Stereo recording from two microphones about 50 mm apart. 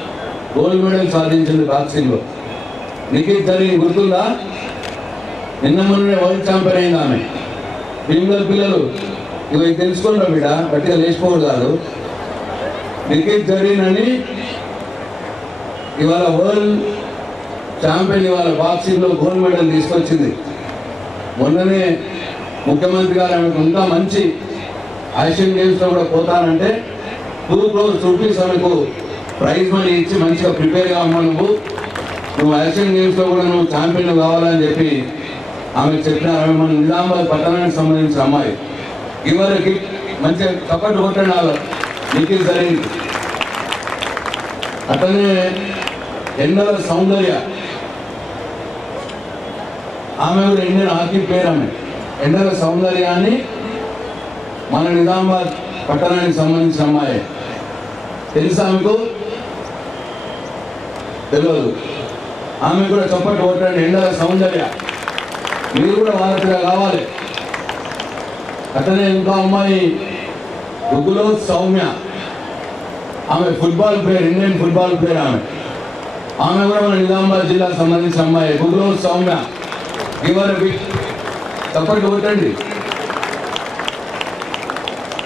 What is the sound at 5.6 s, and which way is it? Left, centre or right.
A man's voice, centre.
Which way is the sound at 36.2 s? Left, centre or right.
Centre.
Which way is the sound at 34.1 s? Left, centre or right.
Centre.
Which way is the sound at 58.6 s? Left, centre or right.
Centre.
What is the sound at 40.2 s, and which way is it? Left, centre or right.
A man's voice, centre.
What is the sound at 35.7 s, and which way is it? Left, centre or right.
A man's voice, centre.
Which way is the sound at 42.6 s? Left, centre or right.
Centre.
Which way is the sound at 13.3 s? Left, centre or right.
Centre.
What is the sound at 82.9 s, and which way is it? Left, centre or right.
Applause, centre.